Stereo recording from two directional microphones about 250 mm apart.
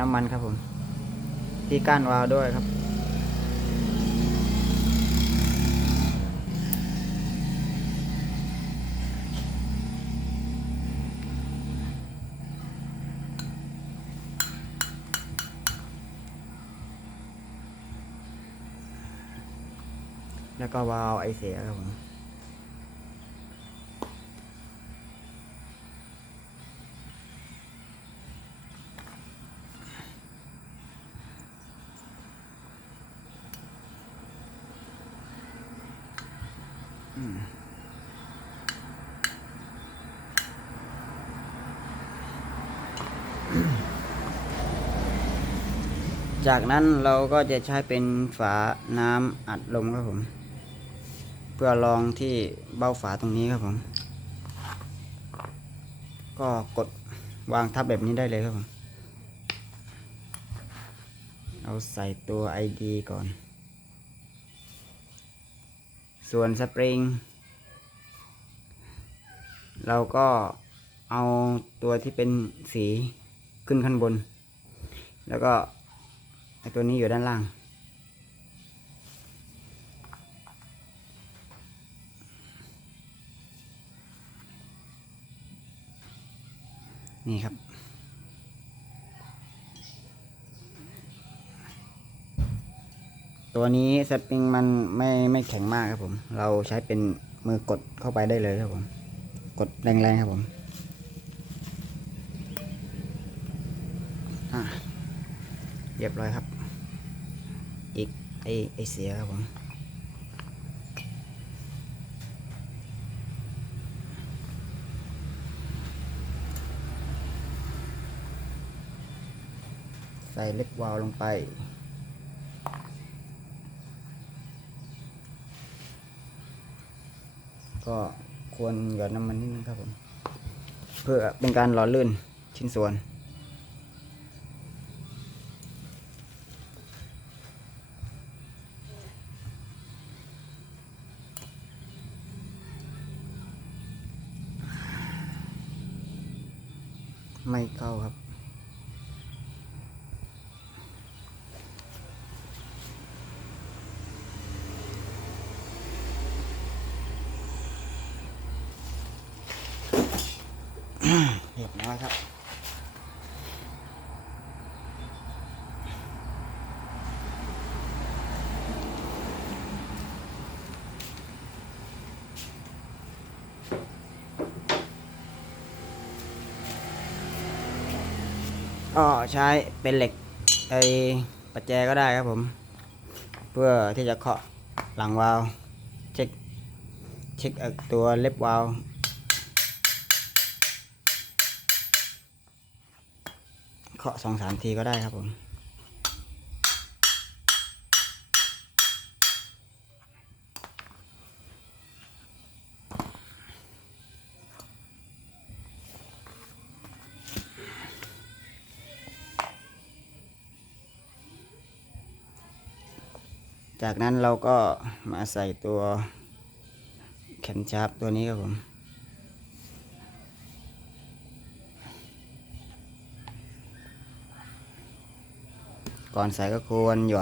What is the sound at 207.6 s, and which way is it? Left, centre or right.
Music, centre.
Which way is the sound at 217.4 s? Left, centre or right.
Centre.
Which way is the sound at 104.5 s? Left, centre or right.
Centre.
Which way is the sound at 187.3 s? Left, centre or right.
Centre.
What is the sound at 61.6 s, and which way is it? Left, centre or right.
Speech, centre.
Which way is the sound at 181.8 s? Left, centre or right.
Centre.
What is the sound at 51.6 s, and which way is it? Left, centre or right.
Speech, centre.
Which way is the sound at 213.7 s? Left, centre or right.
Centre.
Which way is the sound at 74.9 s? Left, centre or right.
Centre.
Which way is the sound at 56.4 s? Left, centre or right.
Centre.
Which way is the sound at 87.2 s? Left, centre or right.
Centre.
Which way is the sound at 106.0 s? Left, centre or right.
Centre.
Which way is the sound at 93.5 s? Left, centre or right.
Centre.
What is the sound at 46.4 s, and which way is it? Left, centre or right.
Speech, centre.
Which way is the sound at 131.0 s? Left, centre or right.
Centre.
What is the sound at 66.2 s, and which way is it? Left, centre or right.
Speech, centre.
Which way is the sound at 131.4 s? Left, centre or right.
Centre.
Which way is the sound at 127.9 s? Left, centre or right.
Centre.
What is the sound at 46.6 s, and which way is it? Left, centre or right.
Speech, centre.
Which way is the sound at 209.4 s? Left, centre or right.
Centre.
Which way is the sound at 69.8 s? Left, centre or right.
Centre.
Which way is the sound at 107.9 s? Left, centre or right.
Centre.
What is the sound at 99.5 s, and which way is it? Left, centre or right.
A man's voice, right.